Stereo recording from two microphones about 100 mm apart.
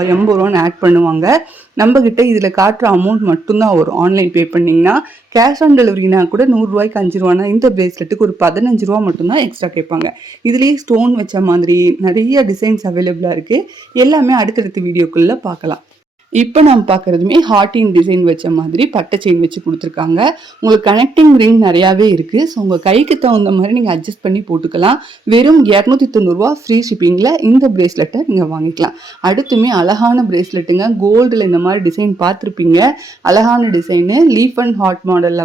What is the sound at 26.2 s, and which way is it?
Speech, 30° right (ahead or behind).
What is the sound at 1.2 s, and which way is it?
Speech, 30° right (ahead or behind).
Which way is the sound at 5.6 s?
30° right (ahead or behind).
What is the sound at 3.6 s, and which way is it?
Speech, 30° right (ahead or behind).